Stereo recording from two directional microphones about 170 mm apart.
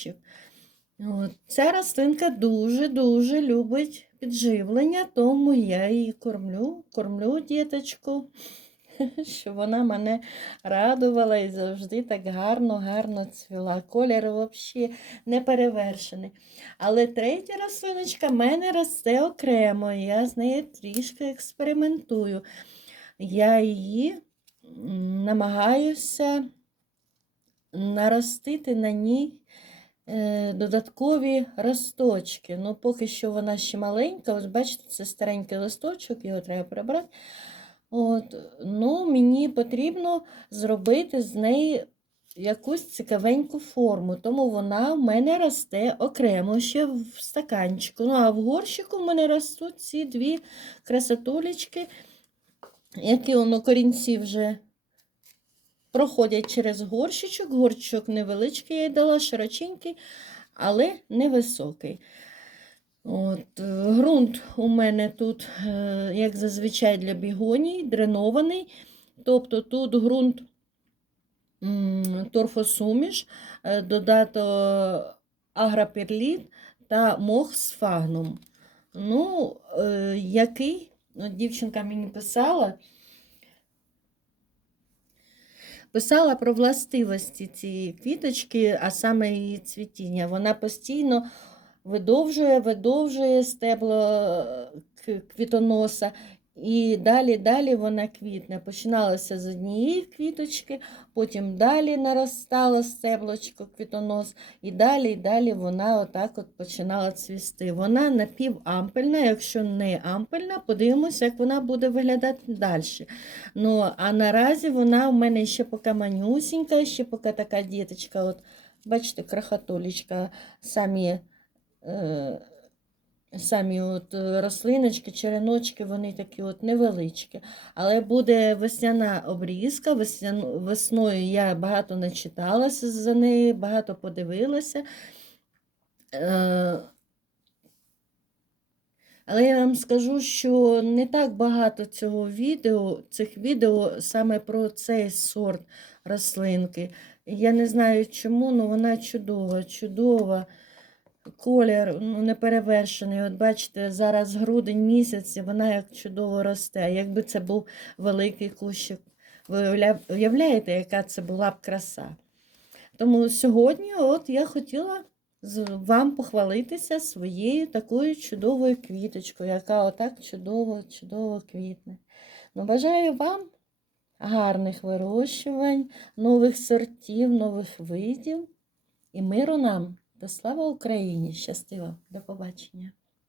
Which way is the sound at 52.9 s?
30° right (ahead or behind).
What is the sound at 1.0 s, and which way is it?
Speech, 50° right (ahead or behind).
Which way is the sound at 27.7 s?
35° right (ahead or behind).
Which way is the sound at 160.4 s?
50° right (ahead or behind).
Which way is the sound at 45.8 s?
40° right (ahead or behind).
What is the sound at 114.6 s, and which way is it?
Speech, 45° right (ahead or behind).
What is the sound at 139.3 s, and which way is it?
Speech, 50° right (ahead or behind).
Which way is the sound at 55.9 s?
35° right (ahead or behind).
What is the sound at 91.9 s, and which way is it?
Speech, 40° right (ahead or behind).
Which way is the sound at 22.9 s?
45° right (ahead or behind).